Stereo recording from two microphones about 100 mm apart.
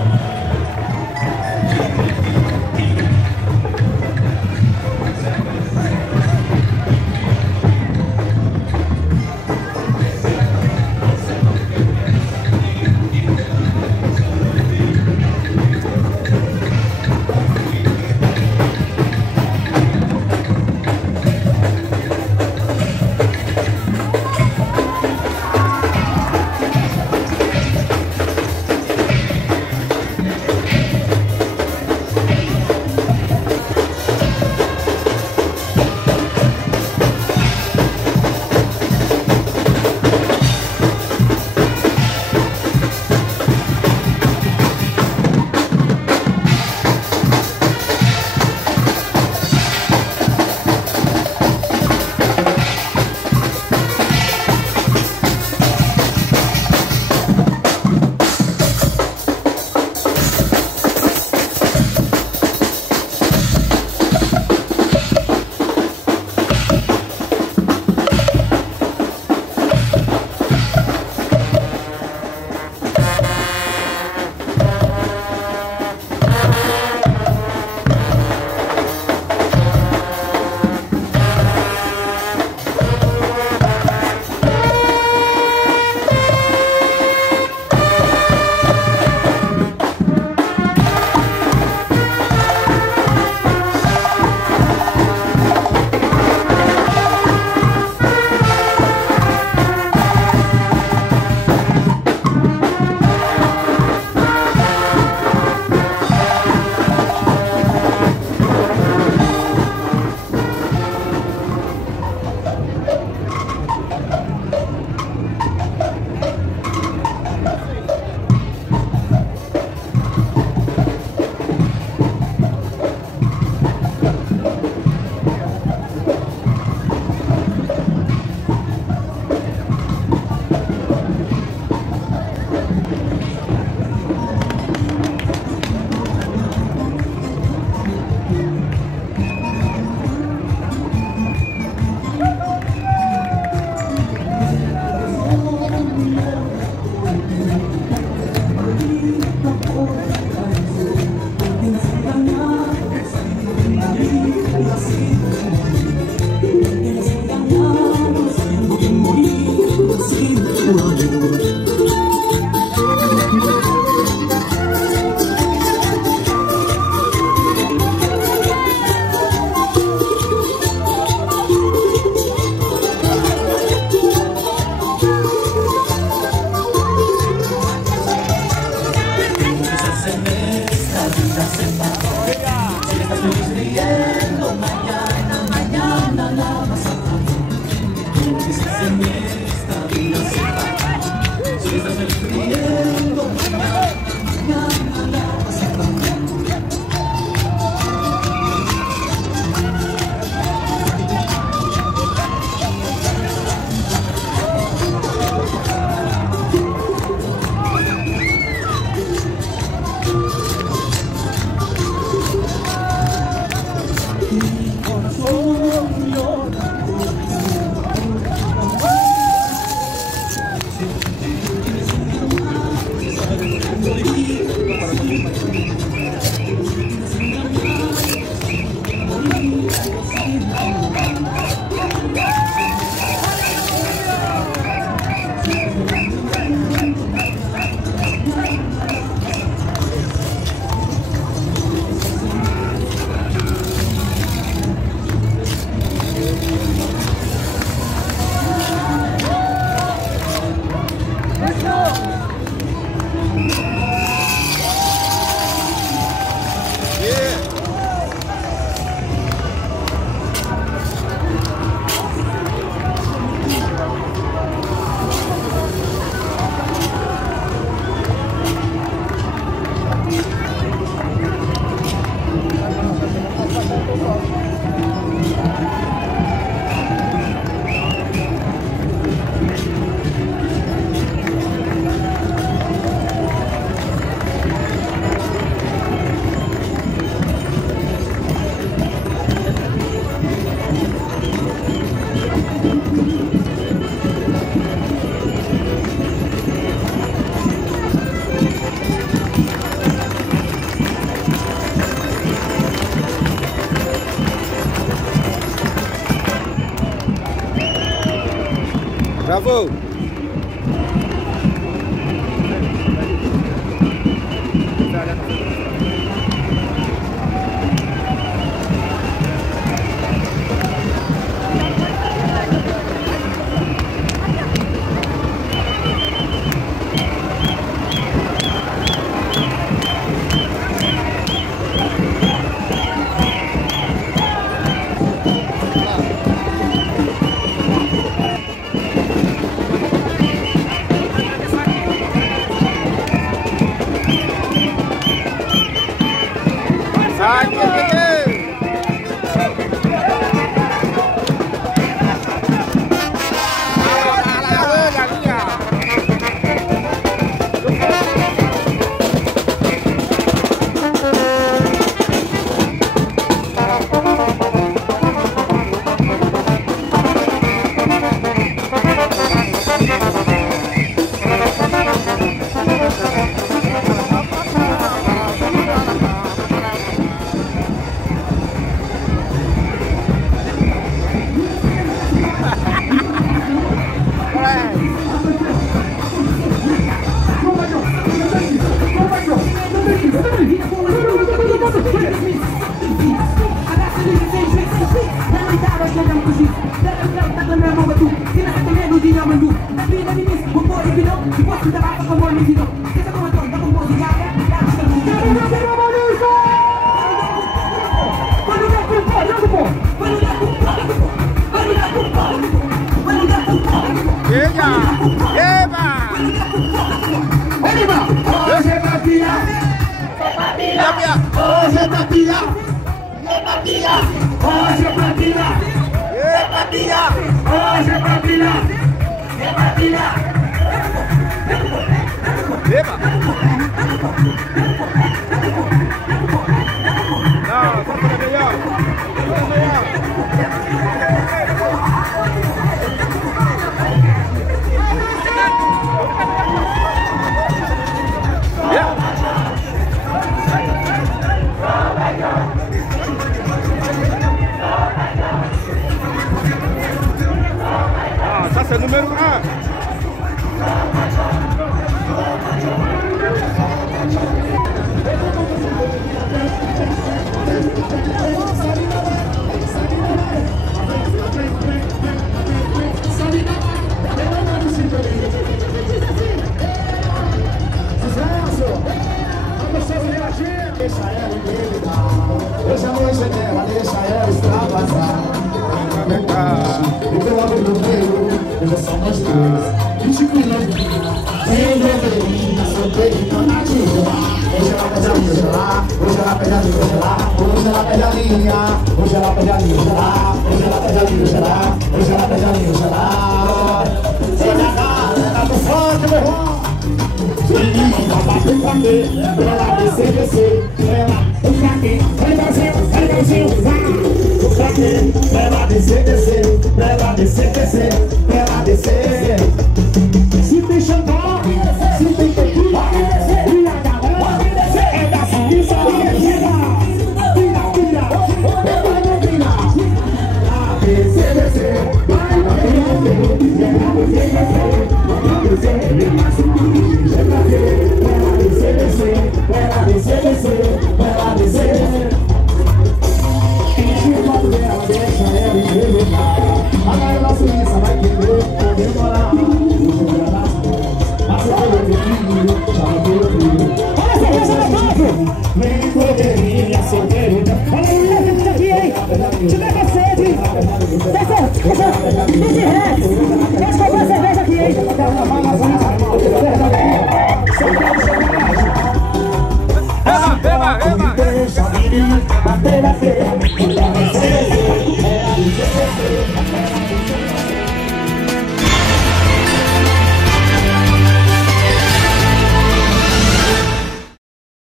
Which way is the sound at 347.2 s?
15° left (ahead or behind).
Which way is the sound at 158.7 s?
90° left.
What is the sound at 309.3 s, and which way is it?
Speech, 55° left (ahead or behind).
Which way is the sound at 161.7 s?
55° left (ahead or behind).